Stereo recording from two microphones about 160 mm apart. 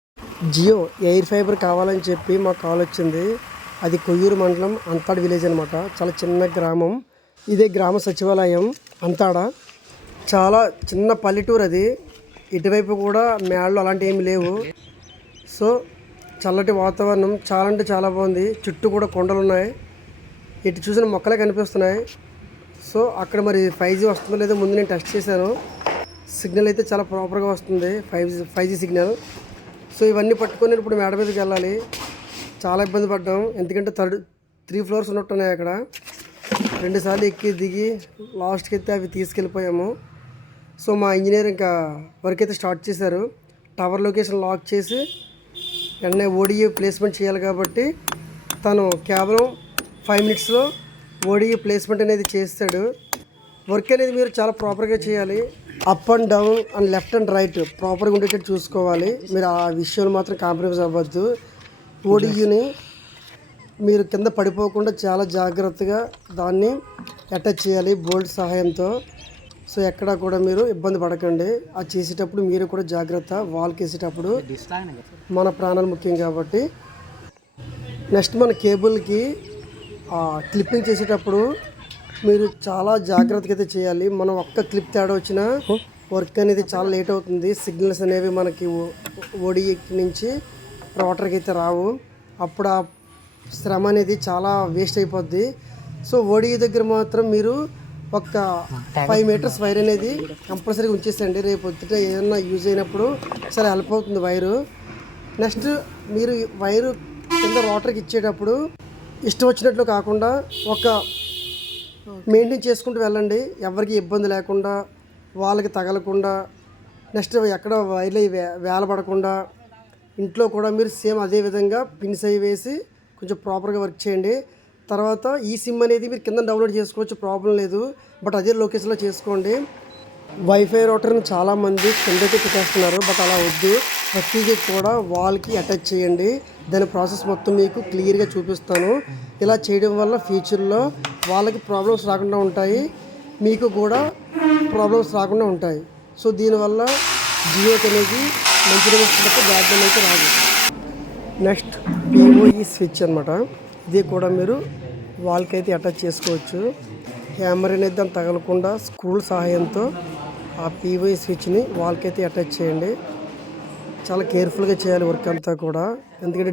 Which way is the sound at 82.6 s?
15° left (ahead or behind).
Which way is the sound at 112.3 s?
15° left (ahead or behind).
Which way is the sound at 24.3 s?
20° left (ahead or behind).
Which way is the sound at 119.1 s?
15° left (ahead or behind).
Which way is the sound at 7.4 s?
25° left (ahead or behind).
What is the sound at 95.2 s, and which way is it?
Speech, 20° left (ahead or behind).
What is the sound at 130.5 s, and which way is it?
Speech, 30° left (ahead or behind).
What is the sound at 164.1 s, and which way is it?
Speech, 20° left (ahead or behind).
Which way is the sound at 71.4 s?
20° left (ahead or behind).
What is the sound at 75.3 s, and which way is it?
Speech, 20° left (ahead or behind).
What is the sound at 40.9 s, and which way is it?
A man's voice, 20° left (ahead or behind).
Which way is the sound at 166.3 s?
5° left (ahead or behind).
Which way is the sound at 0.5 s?
25° left (ahead or behind).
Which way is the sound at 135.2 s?
20° left (ahead or behind).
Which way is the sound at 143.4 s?
20° left (ahead or behind).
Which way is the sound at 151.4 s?
10° left (ahead or behind).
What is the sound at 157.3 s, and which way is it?
Speech, 20° left (ahead or behind).